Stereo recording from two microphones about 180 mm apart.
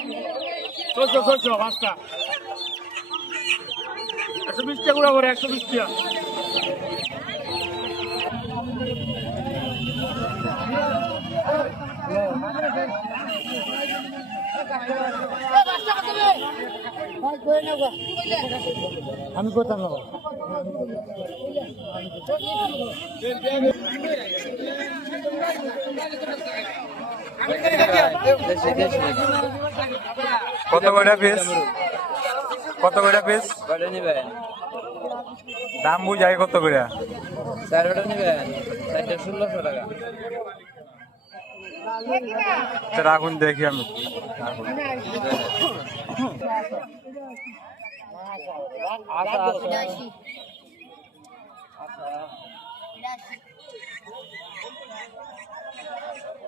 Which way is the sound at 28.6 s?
50° left (ahead or behind).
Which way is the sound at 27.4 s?
85° left.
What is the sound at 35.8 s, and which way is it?
A man's voice, 10° left (ahead or behind).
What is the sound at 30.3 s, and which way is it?
A man's voice, 10° left (ahead or behind).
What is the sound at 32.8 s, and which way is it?
A man's voice, 10° left (ahead or behind).